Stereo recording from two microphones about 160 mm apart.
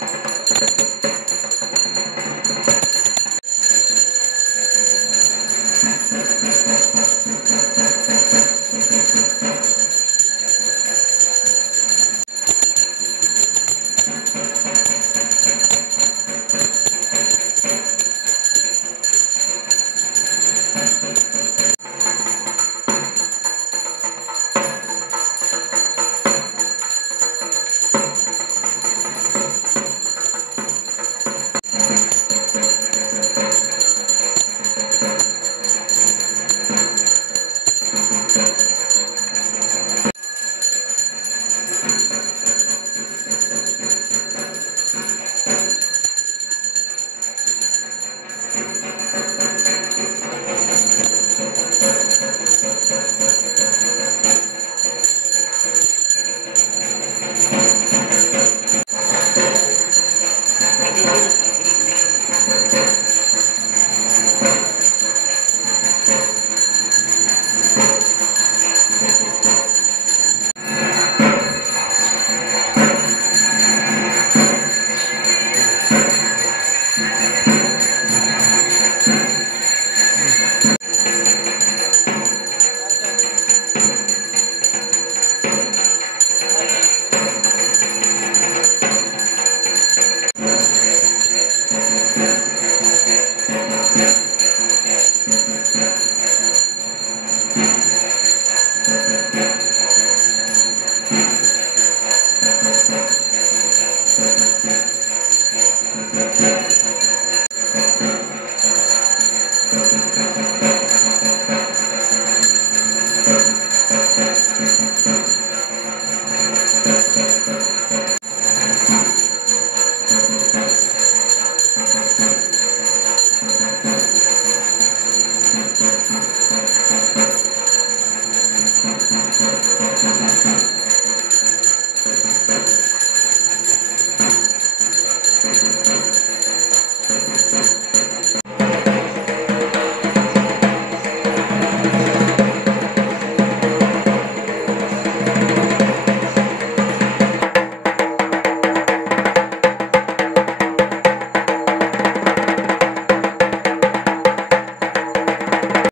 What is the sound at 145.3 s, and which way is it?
Music, 35° right (ahead or behind).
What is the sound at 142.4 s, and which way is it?
Music, 30° right (ahead or behind).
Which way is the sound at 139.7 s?
30° right (ahead or behind).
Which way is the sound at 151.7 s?
5° right (ahead or behind).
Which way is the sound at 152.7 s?
10° left (ahead or behind).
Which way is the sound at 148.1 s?
5° left (ahead or behind).